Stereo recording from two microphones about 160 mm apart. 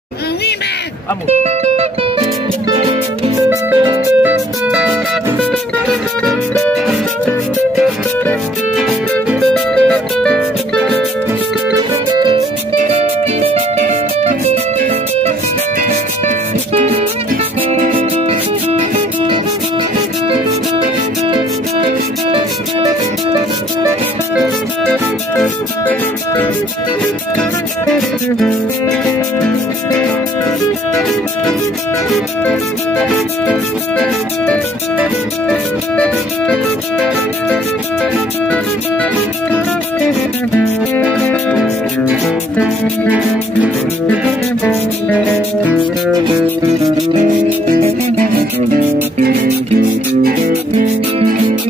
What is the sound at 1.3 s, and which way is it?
Music, 45° right (ahead or behind).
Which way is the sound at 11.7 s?
25° right (ahead or behind).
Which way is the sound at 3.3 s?
25° right (ahead or behind).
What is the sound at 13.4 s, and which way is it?
Music, 40° right (ahead or behind).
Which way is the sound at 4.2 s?
10° right (ahead or behind).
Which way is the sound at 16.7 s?
40° right (ahead or behind).